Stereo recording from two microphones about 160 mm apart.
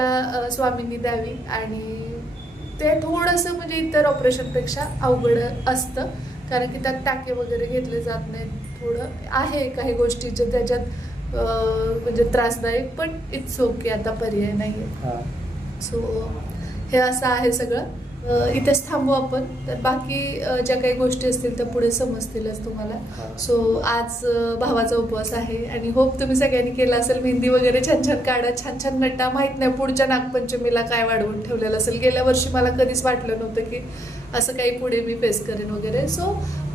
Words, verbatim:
स्वामींनी द्यावी आणि ते थोडंसं म्हणजे इतर ऑपरेशनपेक्षा अवघड असतं कारण की त्यात टाके वगैरे घेतले जात नाहीत. थोडं आहे काही गोष्टीचे त्याच्यात म्हणजे त्रासदायक पण इट्स ओके आता पर्याय नाही आहे. सो हे असं आहे सगळं. इथेच थांबू आपण तर बाकी ज्या काही गोष्टी असतील त्या पुढे समजतीलच तुम्हाला. सो आज भावाचा उपवास आहे आणि होप तुम्ही सगळ्यांनी केला असेल. मेहंदी वगैरे छान छान काढा छान छान नटा. माहीत नाही पुढच्या नागपंचमीला काय वाढवून ठेवलेलं असेल. गेल्या वर्षी मला कधीच वाटलं नव्हतं की असं काही पुढे मी फेस करेन वगैरे. सो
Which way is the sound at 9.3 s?
20° left (ahead or behind).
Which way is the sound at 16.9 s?
20° left (ahead or behind).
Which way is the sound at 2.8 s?
20° left (ahead or behind).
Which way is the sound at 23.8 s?
15° left (ahead or behind).